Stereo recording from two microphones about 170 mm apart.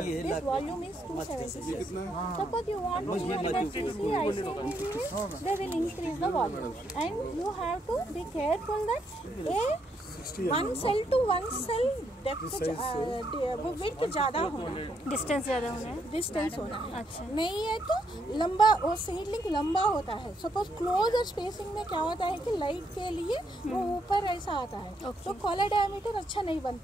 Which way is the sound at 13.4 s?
30° left (ahead or behind).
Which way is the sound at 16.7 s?
30° left (ahead or behind).